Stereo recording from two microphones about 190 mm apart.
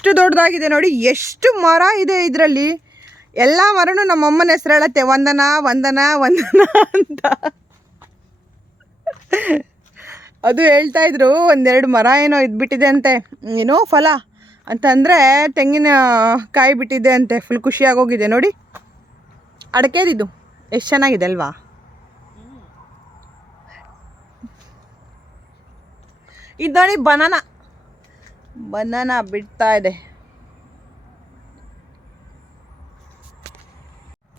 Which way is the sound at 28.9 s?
Centre (ahead or behind).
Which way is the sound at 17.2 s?
20° right (ahead or behind).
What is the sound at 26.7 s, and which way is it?
Speech, centre (ahead or behind).